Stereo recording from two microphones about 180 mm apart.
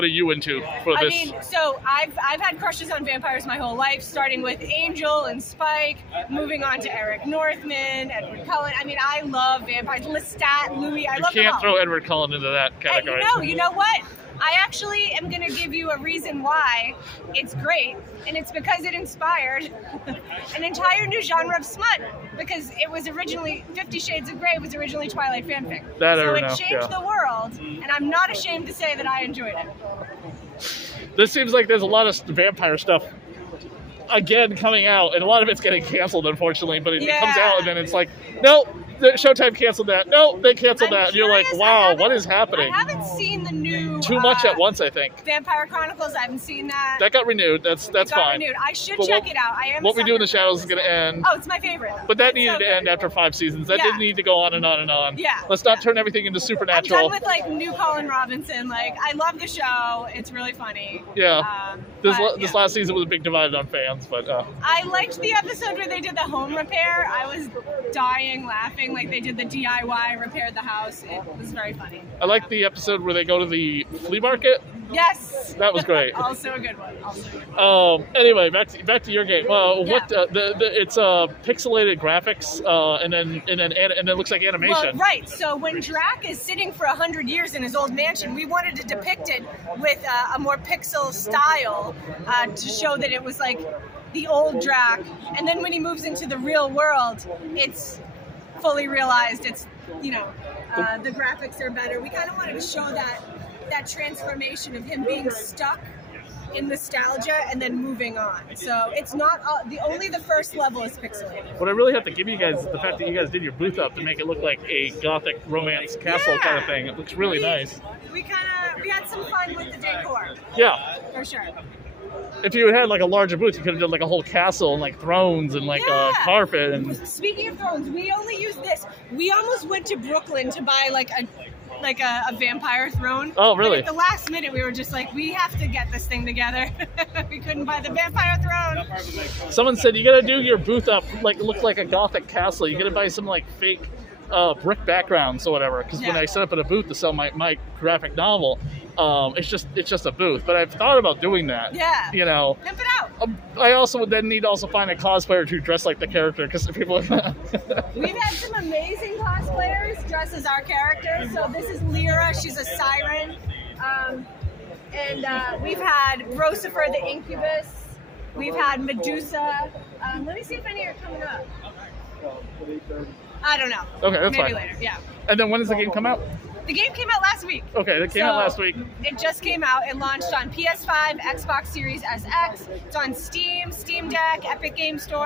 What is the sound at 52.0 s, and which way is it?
Speech, 20° right (ahead or behind).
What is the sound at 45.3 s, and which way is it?
Speech, 5° left (ahead or behind).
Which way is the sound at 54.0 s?
25° right (ahead or behind).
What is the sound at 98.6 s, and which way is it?
A woman's voice, 20° left (ahead or behind).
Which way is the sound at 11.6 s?
10° right (ahead or behind).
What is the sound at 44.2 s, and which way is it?
A man's voice, 30° right (ahead or behind).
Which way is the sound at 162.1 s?
20° left (ahead or behind).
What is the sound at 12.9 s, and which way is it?
A woman's voice, 5° left (ahead or behind).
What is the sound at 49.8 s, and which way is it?
Speech, 30° right (ahead or behind).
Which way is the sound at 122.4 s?
20° right (ahead or behind).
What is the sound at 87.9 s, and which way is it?
Speech, 5° right (ahead or behind).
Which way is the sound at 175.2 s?
15° right (ahead or behind).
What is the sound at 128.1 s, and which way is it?
Speech, 35° left (ahead or behind).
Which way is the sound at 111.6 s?
15° left (ahead or behind).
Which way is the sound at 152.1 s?
15° right (ahead or behind).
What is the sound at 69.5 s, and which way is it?
Speech, 10° left (ahead or behind).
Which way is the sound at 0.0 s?
5° right (ahead or behind).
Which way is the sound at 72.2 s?
25° right (ahead or behind).